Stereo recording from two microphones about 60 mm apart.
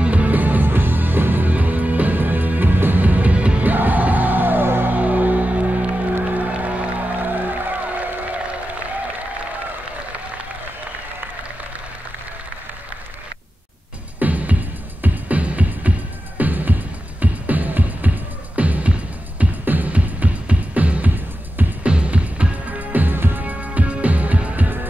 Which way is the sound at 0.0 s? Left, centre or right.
Right.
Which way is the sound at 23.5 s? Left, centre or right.
Right.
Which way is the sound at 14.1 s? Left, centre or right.
Right.